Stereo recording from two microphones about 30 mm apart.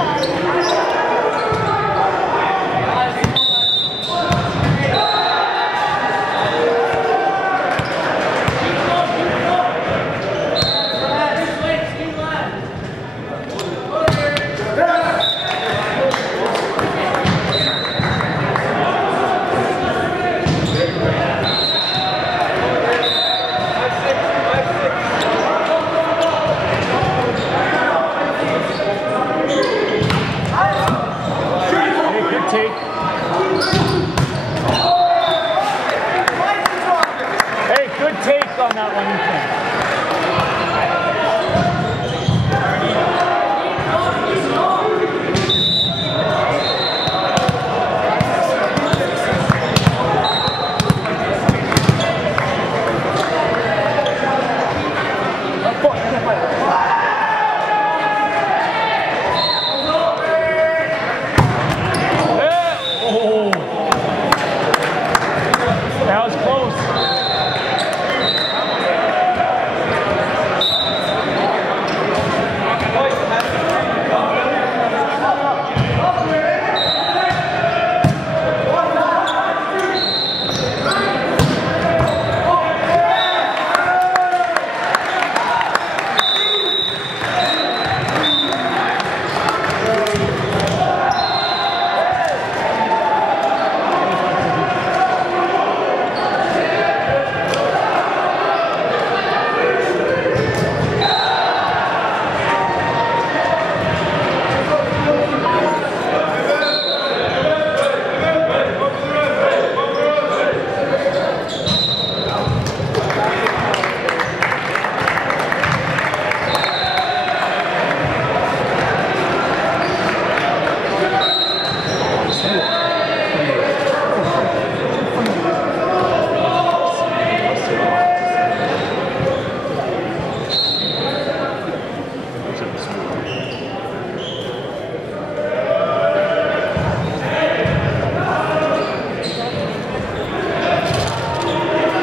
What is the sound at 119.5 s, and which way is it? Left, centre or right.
Basketball bounce, centre.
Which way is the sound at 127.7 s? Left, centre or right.
Centre.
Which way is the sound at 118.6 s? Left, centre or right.
Centre.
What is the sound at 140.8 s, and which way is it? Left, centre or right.
Basketball bounce, right.